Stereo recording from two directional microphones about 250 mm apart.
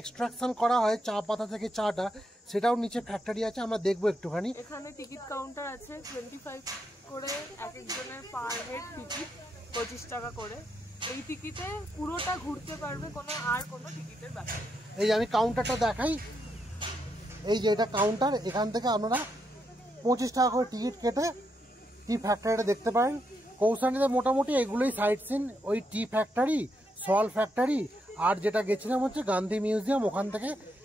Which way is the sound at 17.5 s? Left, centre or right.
Centre.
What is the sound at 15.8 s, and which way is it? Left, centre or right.
Speech, centre.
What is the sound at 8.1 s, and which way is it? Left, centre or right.
Speech, centre.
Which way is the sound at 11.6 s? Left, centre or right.
Centre.